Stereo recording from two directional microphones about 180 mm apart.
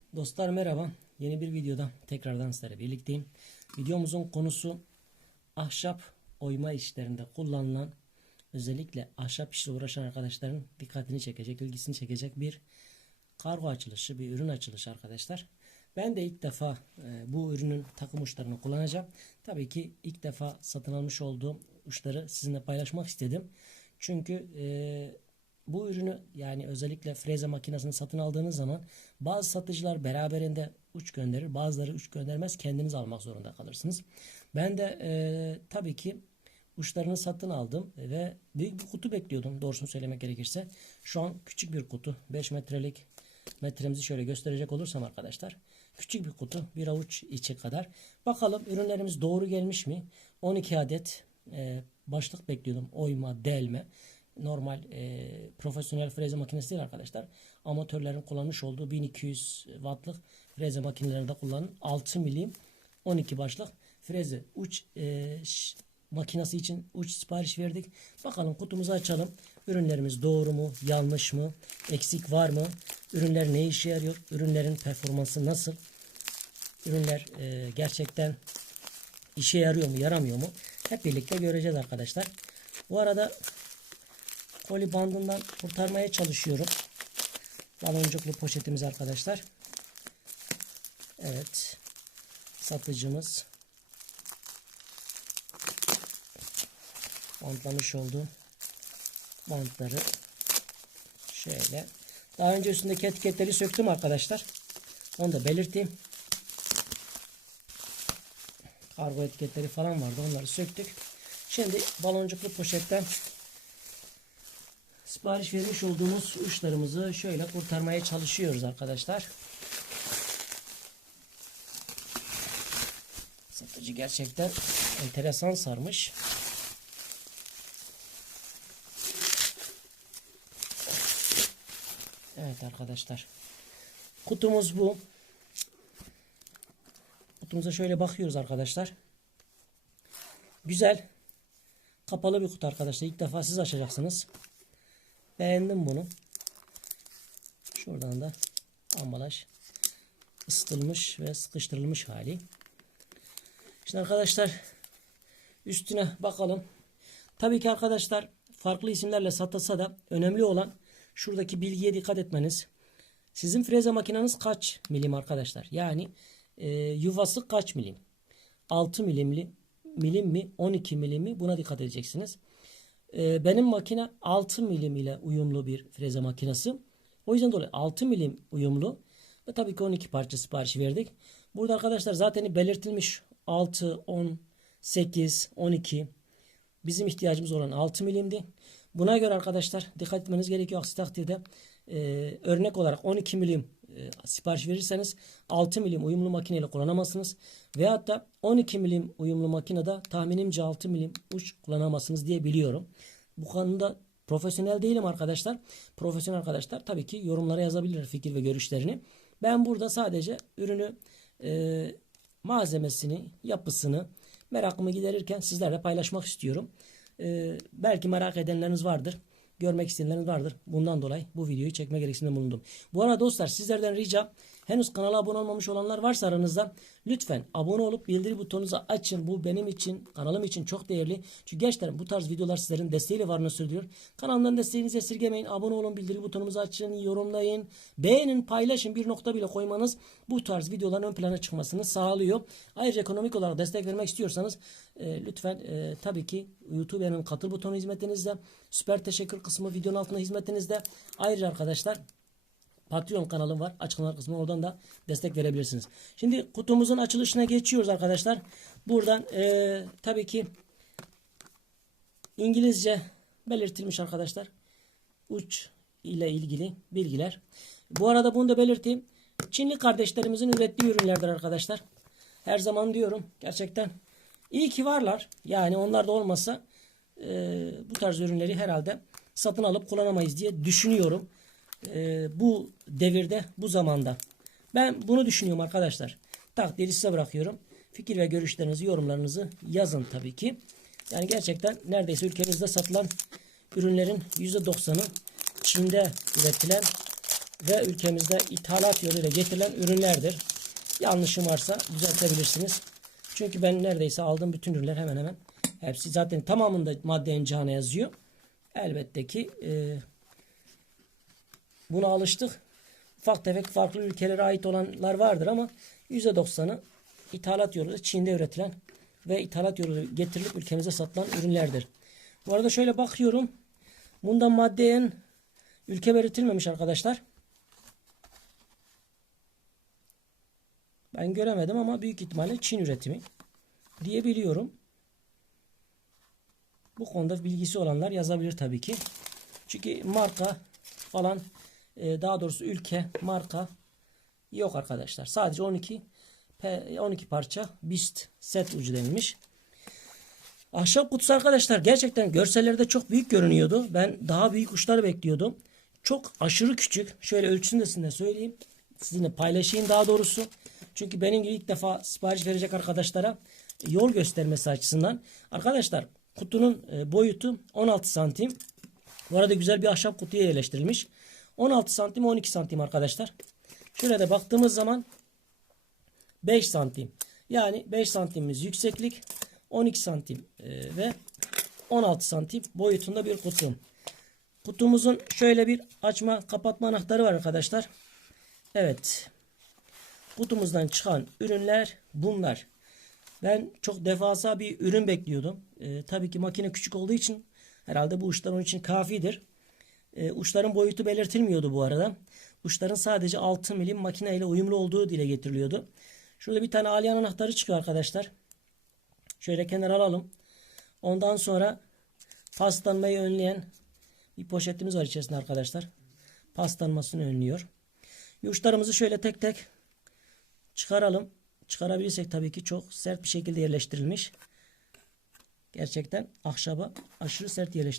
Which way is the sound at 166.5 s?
35° right (ahead or behind).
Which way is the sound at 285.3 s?
45° right (ahead or behind).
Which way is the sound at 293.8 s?
40° right (ahead or behind).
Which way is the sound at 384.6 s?
45° right (ahead or behind).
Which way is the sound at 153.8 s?
50° right (ahead or behind).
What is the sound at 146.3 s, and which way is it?
Crumpling, 20° right (ahead or behind).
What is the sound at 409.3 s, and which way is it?
Speech, 40° right (ahead or behind).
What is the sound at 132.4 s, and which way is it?
Speech, 45° right (ahead or behind).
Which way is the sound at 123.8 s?
45° right (ahead or behind).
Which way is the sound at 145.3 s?
45° right (ahead or behind).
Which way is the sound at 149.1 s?
40° right (ahead or behind).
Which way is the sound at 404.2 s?
45° right (ahead or behind).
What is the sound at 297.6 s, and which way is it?
Speech, 40° right (ahead or behind).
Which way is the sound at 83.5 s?
10° right (ahead or behind).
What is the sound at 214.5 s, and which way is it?
Speech, 35° right (ahead or behind).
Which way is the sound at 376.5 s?
35° right (ahead or behind).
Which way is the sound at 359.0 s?
30° right (ahead or behind).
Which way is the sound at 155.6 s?
35° right (ahead or behind).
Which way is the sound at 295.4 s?
10° right (ahead or behind).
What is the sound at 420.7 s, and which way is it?
Speech, 45° right (ahead or behind).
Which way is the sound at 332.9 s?
40° right (ahead or behind).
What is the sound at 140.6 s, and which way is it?
Speech, 45° right (ahead or behind).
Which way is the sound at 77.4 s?
40° right (ahead or behind).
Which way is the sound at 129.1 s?
5° left (ahead or behind).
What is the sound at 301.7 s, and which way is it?
Speech, 20° right (ahead or behind).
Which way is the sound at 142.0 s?
40° right (ahead or behind).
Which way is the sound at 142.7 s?
35° right (ahead or behind).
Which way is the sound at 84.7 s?
45° right (ahead or behind).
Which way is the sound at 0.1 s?
35° right (ahead or behind).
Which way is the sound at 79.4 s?
45° right (ahead or behind).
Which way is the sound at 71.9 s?
45° right (ahead or behind).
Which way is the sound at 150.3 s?
40° right (ahead or behind).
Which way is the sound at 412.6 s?
40° right (ahead or behind).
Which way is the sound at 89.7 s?
15° right (ahead or behind).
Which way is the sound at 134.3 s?
45° right (ahead or behind).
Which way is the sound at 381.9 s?
35° right (ahead or behind).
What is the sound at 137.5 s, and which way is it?
Speech, 50° right (ahead or behind).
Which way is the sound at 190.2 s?
35° right (ahead or behind).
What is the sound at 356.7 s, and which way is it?
Speech, 40° right (ahead or behind).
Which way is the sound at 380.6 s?
40° right (ahead or behind).